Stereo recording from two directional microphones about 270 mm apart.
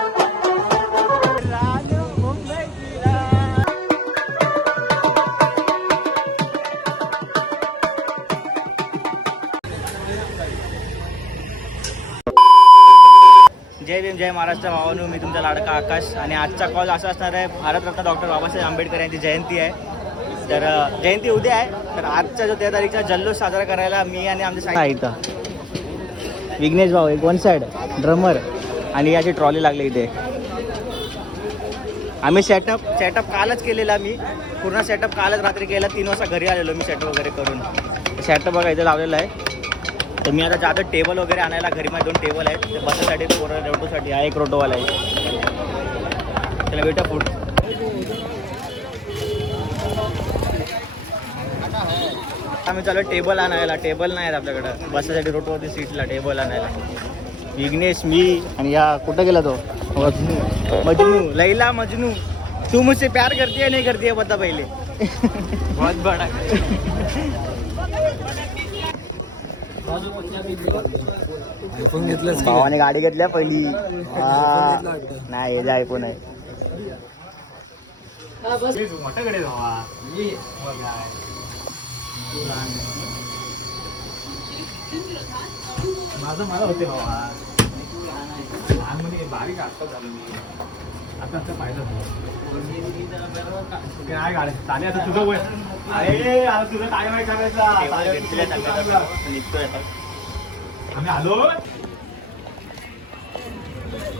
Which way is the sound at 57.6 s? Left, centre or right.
Centre.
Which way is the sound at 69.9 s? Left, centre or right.
Centre.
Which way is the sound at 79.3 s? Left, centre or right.
Centre.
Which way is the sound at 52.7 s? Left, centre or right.
Centre.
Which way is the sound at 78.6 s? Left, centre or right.
Centre.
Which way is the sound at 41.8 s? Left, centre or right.
Centre.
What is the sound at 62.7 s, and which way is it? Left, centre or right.
Speech, centre.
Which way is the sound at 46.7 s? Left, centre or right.
Centre.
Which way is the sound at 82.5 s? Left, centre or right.
Centre.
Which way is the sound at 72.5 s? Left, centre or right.
Centre.